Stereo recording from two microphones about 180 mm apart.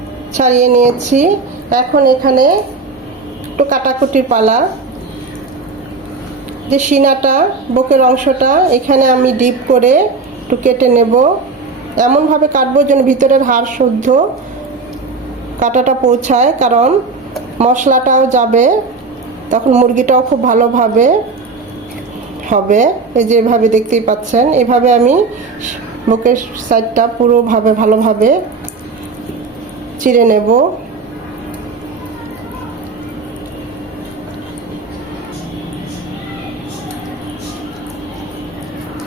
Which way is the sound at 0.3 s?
40° right (ahead or behind).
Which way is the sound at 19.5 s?
40° right (ahead or behind).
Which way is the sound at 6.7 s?
40° right (ahead or behind).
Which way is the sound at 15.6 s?
45° right (ahead or behind).